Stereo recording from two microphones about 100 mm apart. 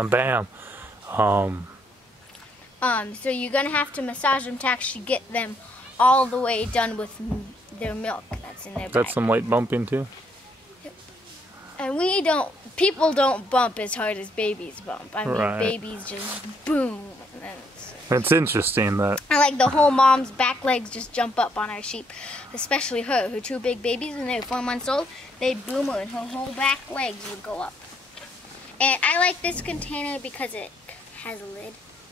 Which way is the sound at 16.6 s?
15° left (ahead or behind).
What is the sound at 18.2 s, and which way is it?
Speech, 25° right (ahead or behind).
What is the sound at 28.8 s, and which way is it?
A woman's voice, 15° left (ahead or behind).